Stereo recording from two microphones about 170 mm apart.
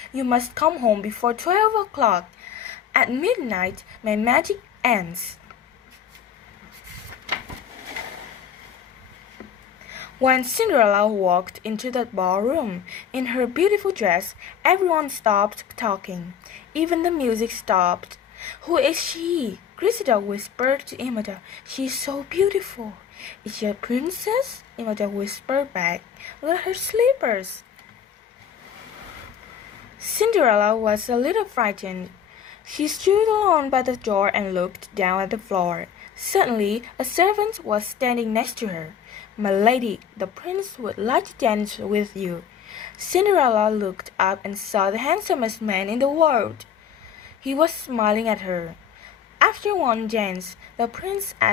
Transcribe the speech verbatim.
You must come home before twelve o'clock. At midnight, my magic ends. When Cinderella walked into the ballroom in her beautiful dress, everyone stopped talking. Even the music stopped. "Who is she?" Cressida whispered to Imogen. "She's so beautiful." "Is she a princess?" Imogen whispered back. "Look at her slippers." Cinderella was a little frightened. She stood alone by the door and looked down at the floor. Suddenly, a servant was standing next to her. "My lady, the prince would like to dance with you." Cinderella looked up and saw the handsomest man in the world. He was smiling at her. After one dance, the prince asked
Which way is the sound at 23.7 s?
40° right (ahead or behind).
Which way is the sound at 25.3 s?
40° right (ahead or behind).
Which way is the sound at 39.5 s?
50° right (ahead or behind).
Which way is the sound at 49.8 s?
40° right (ahead or behind).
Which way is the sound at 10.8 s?
50° right (ahead or behind).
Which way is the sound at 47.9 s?
40° right (ahead or behind).